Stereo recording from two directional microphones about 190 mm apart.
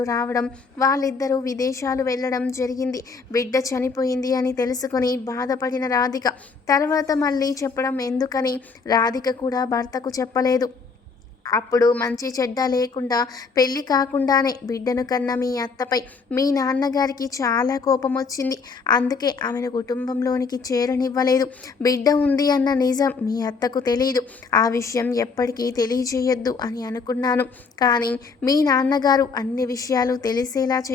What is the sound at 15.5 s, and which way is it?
A woman's voice, 20° left (ahead or behind).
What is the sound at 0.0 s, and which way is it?
A woman's voice, 15° left (ahead or behind).